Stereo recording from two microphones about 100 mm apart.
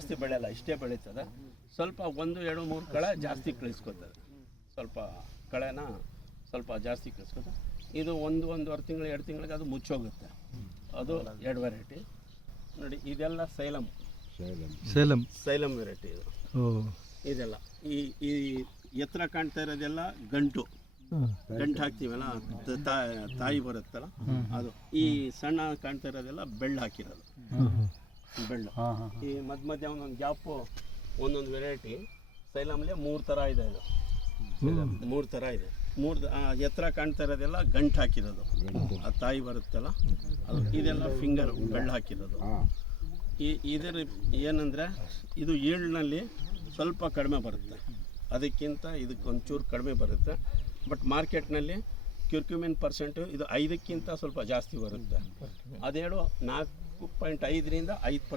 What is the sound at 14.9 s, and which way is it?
Speech, 15° right (ahead or behind).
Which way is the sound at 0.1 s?
5° right (ahead or behind).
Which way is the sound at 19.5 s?
5° right (ahead or behind).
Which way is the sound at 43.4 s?
10° left (ahead or behind).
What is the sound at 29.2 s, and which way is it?
Speech, 25° left (ahead or behind).